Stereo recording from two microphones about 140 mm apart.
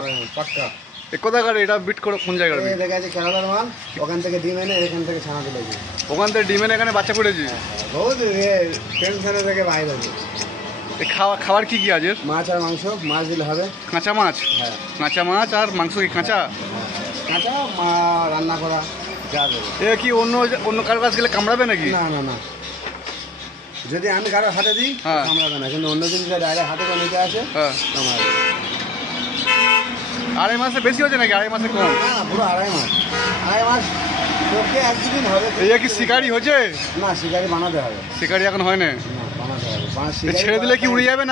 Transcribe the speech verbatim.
পাক্কা। কোথাকার এটা বিট করে কোন জায়গার? দেখা যাচ্ছে কেরালার মাল, ওখান থেকে ডিম এনে এখান থেকে ছানা তুলেছি, ওখান থেকে ডিম এনে এখানে বাচ্চা ফুটেছি। বহুত টেনশনে থেকে বাইরে আছে। খাওয়া খাবার কি কি আছে? মাছ আর মাংস। মাছ দিলে হবে কাঁচা মাছ। হ্যাঁ কাঁচা মাছ আর মাংস কি কাঁচা? কাঁচা রান্না করা যাবে। এ কি অন্য অন্য কারোর কাছে গেলে কামড়াবে নাকি? না না না, যদি আমি কারোর হাতে দিই কামড়াবে না, কিন্তু অন্য দিন ডাইরেক্ট হাতে করে নিতে আসে কামড়াবে। আড়াই মাসে বেশি হচ্ছে নাকি? আড়াই মাসে কম? না না, পুরো আড়াই মাস। আড়াই মাস তোকে এক দুদিন হবে। এই কি শিকারি হচ্ছে? না, শিকারি বানাতে হবে। শিকারি এখন হয় না, বানাতে হবে। ছেড়ে দিলে কি উড়ে যাবে না?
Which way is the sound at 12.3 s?
35° right (ahead or behind).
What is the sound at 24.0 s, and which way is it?
Speech, 90° right.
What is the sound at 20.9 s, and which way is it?
A man's voice, 5° right (ahead or behind).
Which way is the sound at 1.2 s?
5° right (ahead or behind).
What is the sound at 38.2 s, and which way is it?
A man's voice, centre (ahead or behind).